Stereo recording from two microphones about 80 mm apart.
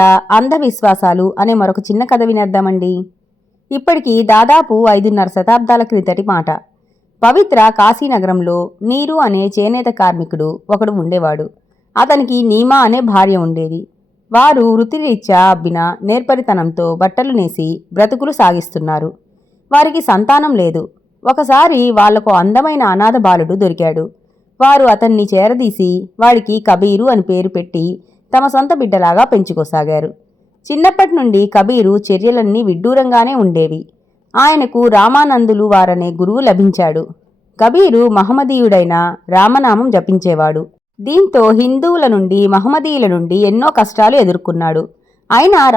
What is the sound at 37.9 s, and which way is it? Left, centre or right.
Speech, left.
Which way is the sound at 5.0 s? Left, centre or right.
Left.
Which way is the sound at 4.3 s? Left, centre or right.
Left.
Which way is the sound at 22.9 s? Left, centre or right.
Left.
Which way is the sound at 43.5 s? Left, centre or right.
Left.